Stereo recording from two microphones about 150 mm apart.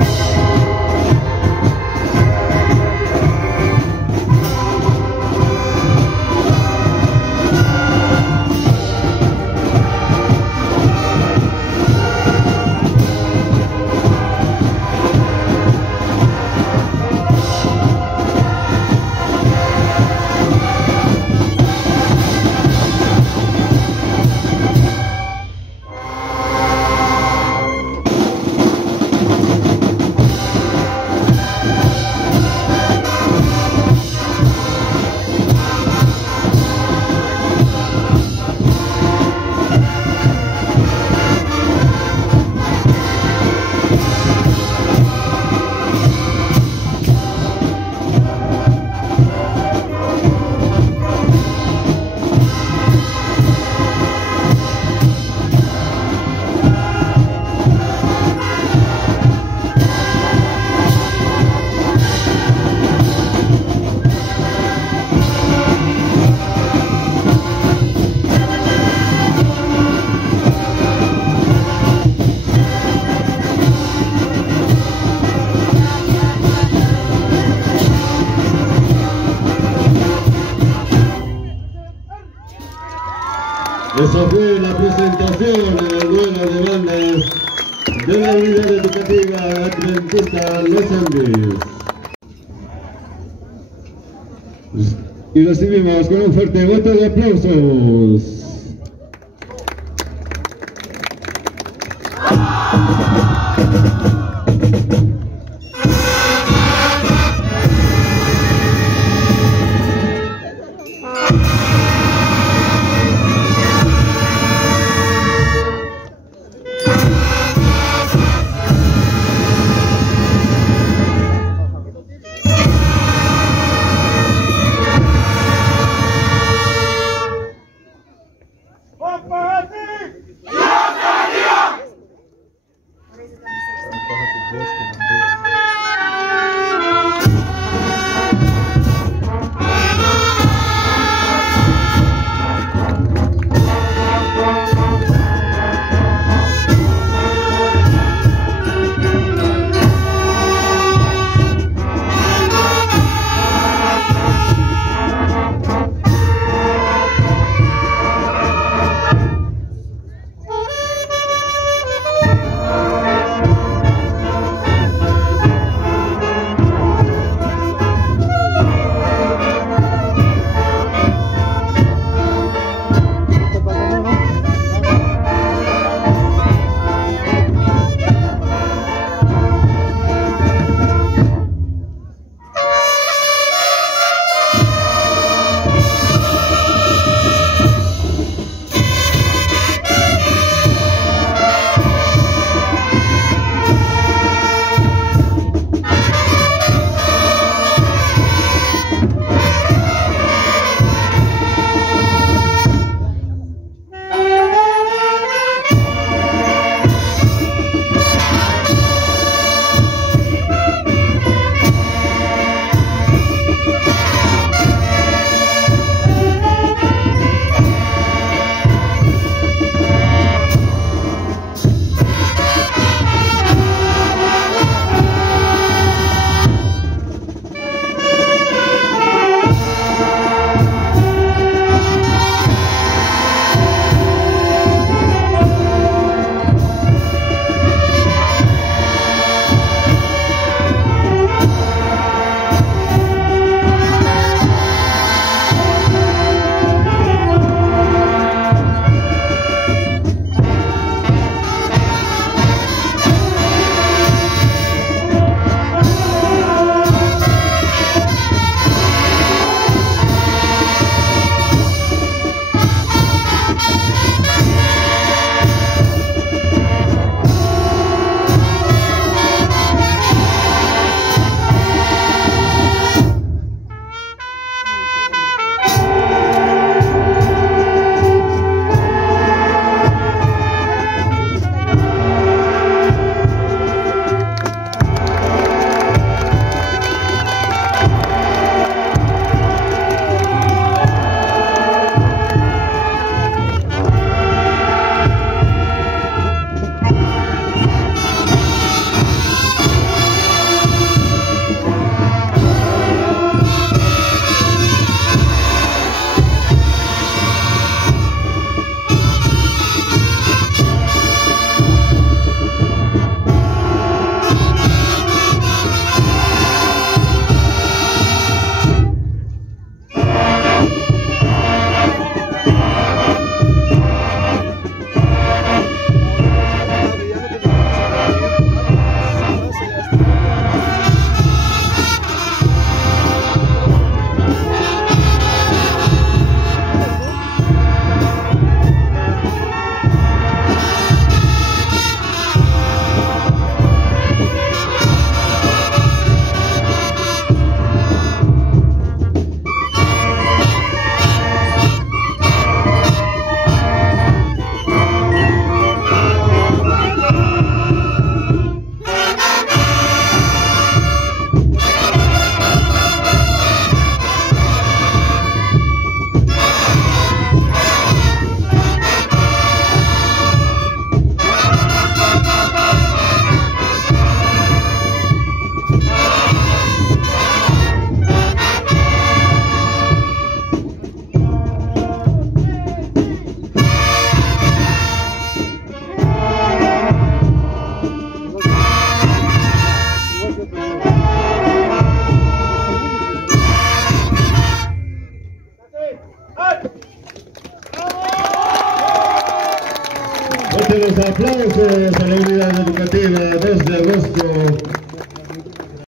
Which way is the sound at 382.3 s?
20° left (ahead or behind).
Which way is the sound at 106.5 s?
5° left (ahead or behind).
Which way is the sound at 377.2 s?
30° left (ahead or behind).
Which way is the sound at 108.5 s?
10° left (ahead or behind).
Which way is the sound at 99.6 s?
50° left (ahead or behind).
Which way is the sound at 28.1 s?
40° right (ahead or behind).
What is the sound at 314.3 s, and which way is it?
Music, 30° left (ahead or behind).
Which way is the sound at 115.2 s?
Centre (ahead or behind).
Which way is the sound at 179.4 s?
30° right (ahead or behind).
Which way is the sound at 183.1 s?
30° left (ahead or behind).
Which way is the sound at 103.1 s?
15° left (ahead or behind).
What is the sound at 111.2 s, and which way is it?
Music, 20° left (ahead or behind).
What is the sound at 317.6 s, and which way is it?
Music, 25° left (ahead or behind).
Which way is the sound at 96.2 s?
90° right.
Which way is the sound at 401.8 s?
90° right.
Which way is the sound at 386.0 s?
5° left (ahead or behind).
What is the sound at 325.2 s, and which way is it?
Music, 10° left (ahead or behind).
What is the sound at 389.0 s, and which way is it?
Music, 20° left (ahead or behind).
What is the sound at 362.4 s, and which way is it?
Music, 30° left (ahead or behind).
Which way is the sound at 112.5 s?
5° left (ahead or behind).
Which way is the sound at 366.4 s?
25° left (ahead or behind).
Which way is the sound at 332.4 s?
25° left (ahead or behind).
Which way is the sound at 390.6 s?
Centre (ahead or behind).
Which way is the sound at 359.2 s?
20° left (ahead or behind).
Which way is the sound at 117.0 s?
10° left (ahead or behind).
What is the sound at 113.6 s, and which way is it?
Music, 15° right (ahead or behind).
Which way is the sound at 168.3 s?
15° right (ahead or behind).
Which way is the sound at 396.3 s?
30° right (ahead or behind).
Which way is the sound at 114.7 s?
5° left (ahead or behind).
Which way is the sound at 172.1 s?
25° right (ahead or behind).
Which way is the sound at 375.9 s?
35° left (ahead or behind).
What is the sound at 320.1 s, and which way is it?
Music, 10° left (ahead or behind).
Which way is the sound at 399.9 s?
70° left (ahead or behind).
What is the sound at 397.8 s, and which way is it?
Run, 60° left (ahead or behind).